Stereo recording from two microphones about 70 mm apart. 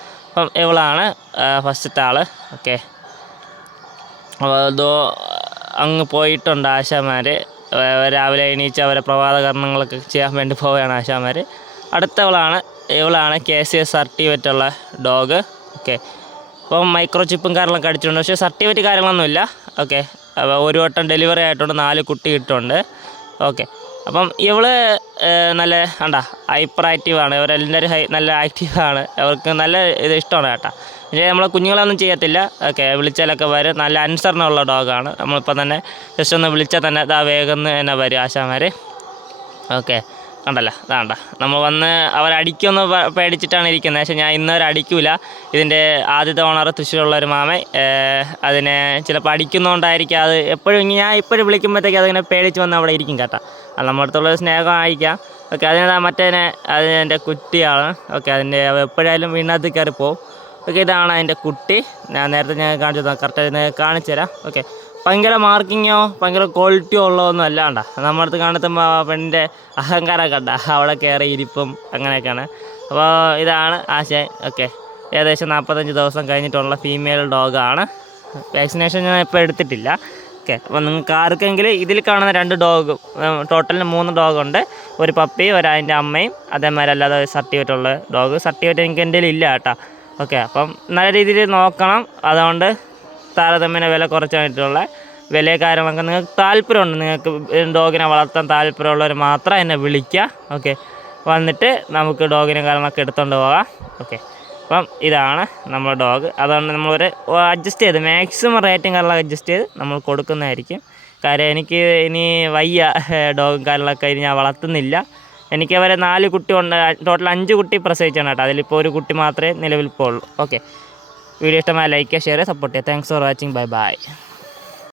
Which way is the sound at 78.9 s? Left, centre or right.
Right.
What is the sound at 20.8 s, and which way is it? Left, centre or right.
Speech, right.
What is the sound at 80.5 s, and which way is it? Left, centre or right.
Speech, right.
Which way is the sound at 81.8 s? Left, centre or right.
Centre.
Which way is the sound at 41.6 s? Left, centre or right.
Centre.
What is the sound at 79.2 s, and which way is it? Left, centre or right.
Speech, centre.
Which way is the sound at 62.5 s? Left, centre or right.
Right.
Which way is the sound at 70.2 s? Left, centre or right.
Right.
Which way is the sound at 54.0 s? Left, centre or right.
Right.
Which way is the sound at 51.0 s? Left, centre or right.
Right.